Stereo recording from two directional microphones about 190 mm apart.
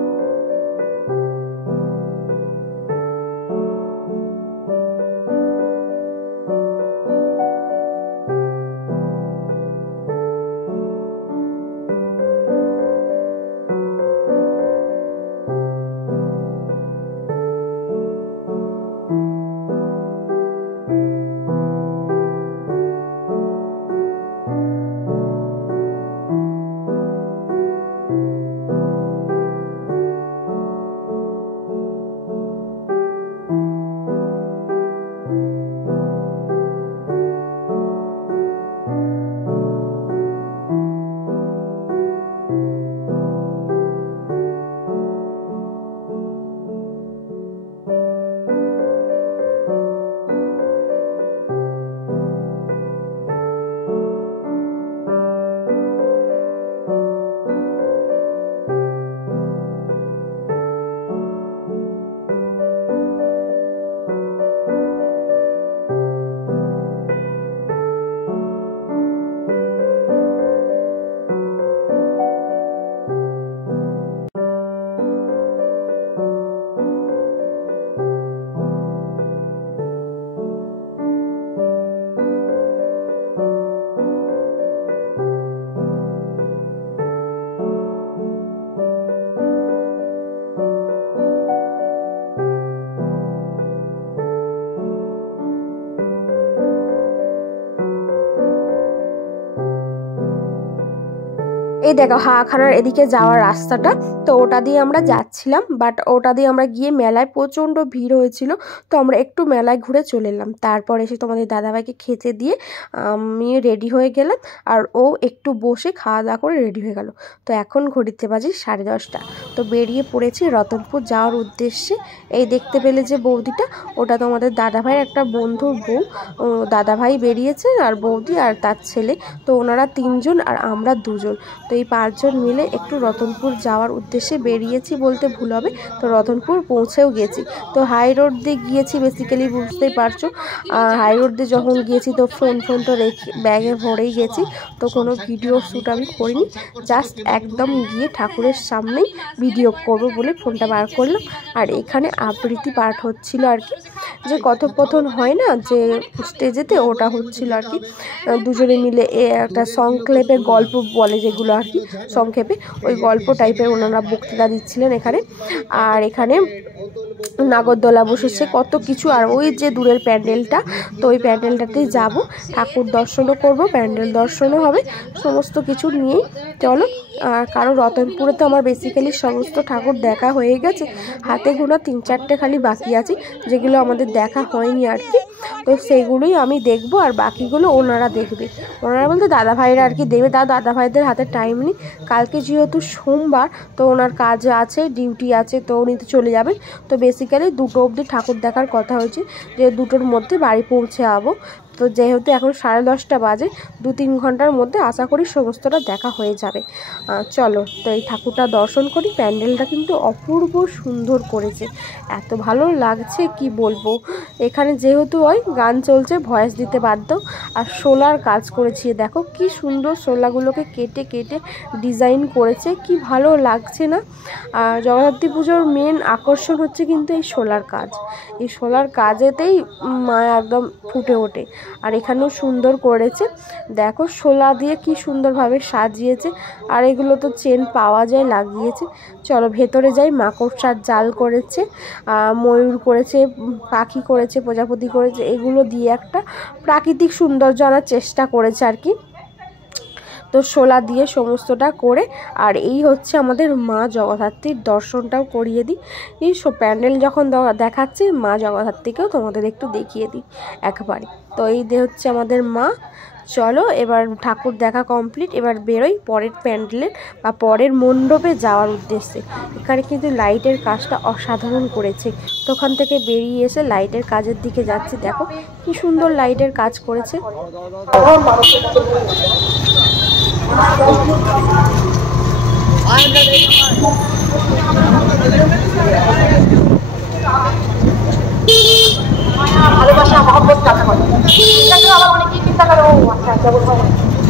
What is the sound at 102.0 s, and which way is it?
Speech, 20° left (ahead or behind).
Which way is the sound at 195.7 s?
15° left (ahead or behind).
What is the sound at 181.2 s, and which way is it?
A woman's voice, 15° left (ahead or behind).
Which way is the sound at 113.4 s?
45° left (ahead or behind).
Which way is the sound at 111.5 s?
15° left (ahead or behind).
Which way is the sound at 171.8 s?
15° left (ahead or behind).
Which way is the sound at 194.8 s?
45° left (ahead or behind).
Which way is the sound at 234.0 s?
40° left (ahead or behind).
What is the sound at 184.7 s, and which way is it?
A woman's voice, 15° left (ahead or behind).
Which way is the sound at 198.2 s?
20° left (ahead or behind).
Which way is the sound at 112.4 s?
45° left (ahead or behind).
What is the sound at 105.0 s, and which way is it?
Speech, 15° left (ahead or behind).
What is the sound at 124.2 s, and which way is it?
Speech, 15° left (ahead or behind).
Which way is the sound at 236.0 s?
45° left (ahead or behind).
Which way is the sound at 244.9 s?
25° left (ahead or behind).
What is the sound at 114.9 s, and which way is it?
Speech, 20° left (ahead or behind).